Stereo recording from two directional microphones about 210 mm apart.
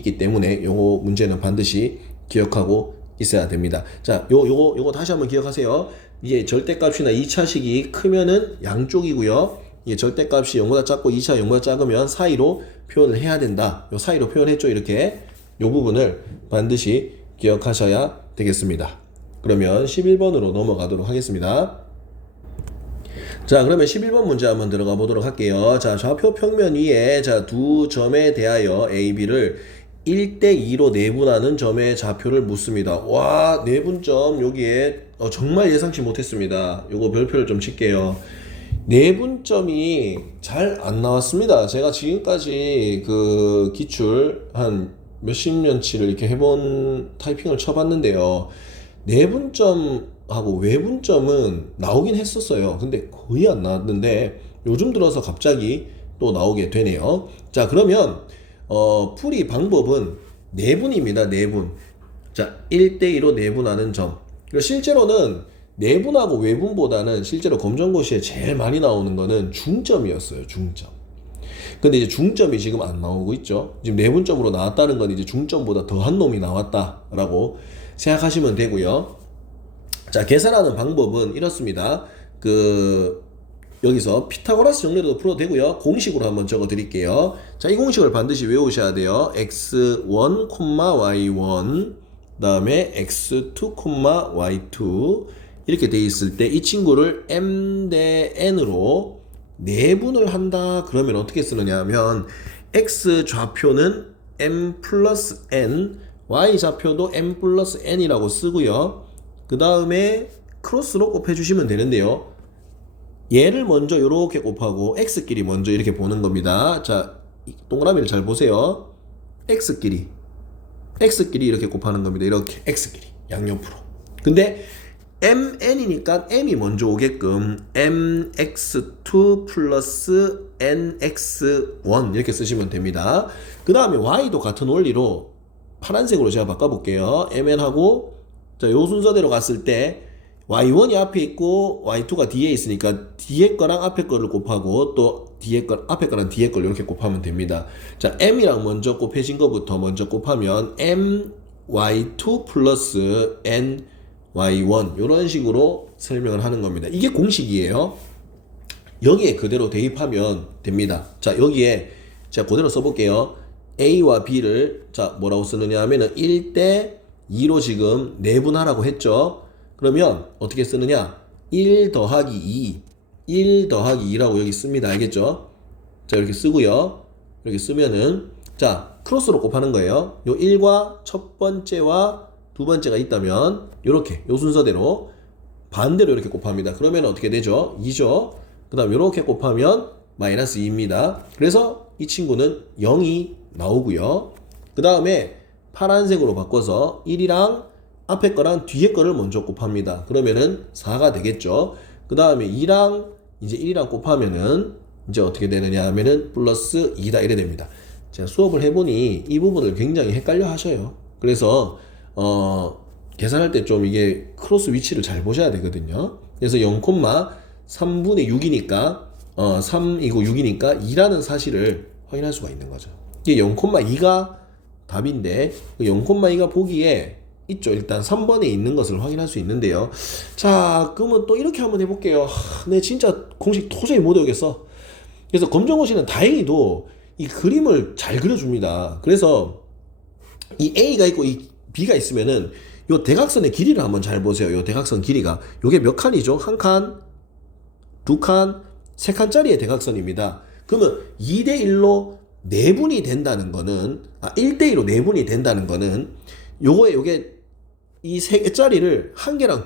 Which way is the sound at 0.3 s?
40° left (ahead or behind).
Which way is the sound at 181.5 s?
35° left (ahead or behind).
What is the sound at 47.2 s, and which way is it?
A man's voice, 25° left (ahead or behind).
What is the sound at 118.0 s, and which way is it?
Speech, 35° left (ahead or behind).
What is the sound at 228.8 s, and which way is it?
Speech, 35° left (ahead or behind).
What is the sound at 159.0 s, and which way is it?
A man's voice, 25° left (ahead or behind).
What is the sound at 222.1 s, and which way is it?
Speech, 30° left (ahead or behind).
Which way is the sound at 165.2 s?
45° left (ahead or behind).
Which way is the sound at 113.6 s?
35° left (ahead or behind).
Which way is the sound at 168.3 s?
35° left (ahead or behind).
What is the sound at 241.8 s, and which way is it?
Speech, 40° left (ahead or behind).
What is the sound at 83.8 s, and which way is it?
Speech, 35° left (ahead or behind).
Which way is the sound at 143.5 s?
35° left (ahead or behind).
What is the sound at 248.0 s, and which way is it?
Speech, 35° left (ahead or behind).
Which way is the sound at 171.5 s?
55° left (ahead or behind).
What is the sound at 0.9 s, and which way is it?
Speech, 30° left (ahead or behind).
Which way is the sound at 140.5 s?
35° left (ahead or behind).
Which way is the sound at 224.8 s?
30° left (ahead or behind).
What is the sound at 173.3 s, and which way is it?
Speech, 60° left (ahead or behind).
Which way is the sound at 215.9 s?
60° left (ahead or behind).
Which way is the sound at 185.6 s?
35° left (ahead or behind).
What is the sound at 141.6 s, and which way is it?
Speech, 35° left (ahead or behind).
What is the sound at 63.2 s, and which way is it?
A man's voice, 40° left (ahead or behind).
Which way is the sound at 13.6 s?
35° left (ahead or behind).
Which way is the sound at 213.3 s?
30° left (ahead or behind).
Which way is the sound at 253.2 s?
35° left (ahead or behind).